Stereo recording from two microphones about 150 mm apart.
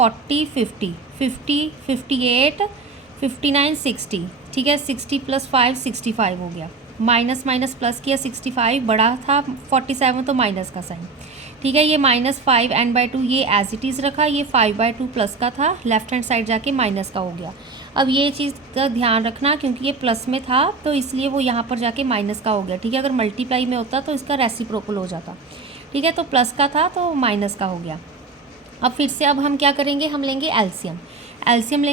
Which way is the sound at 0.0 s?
45° right (ahead or behind).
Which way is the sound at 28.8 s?
45° right (ahead or behind).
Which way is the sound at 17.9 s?
30° right (ahead or behind).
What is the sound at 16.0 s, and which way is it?
A woman's voice, 50° right (ahead or behind).